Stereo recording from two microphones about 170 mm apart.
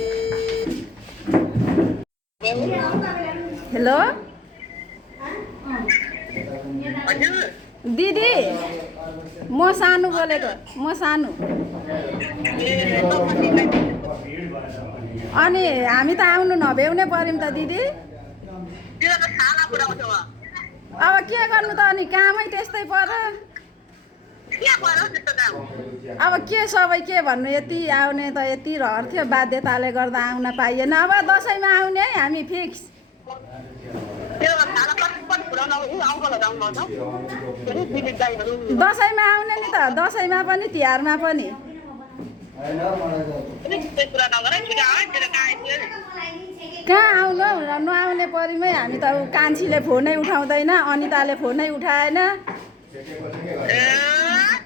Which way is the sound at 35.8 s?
45° left (ahead or behind).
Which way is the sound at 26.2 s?
25° right (ahead or behind).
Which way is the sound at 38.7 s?
20° right (ahead or behind).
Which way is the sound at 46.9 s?
20° right (ahead or behind).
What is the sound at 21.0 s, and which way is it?
A woman's voice, 20° right (ahead or behind).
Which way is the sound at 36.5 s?
45° left (ahead or behind).